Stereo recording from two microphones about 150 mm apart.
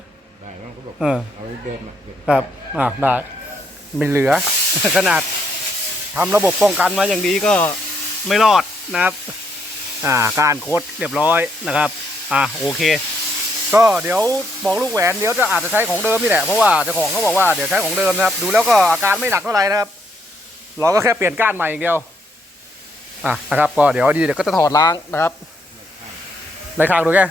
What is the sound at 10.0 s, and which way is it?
Speech, 15° right (ahead or behind).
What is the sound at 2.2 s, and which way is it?
Speech, 10° right (ahead or behind).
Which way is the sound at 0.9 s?
5° right (ahead or behind).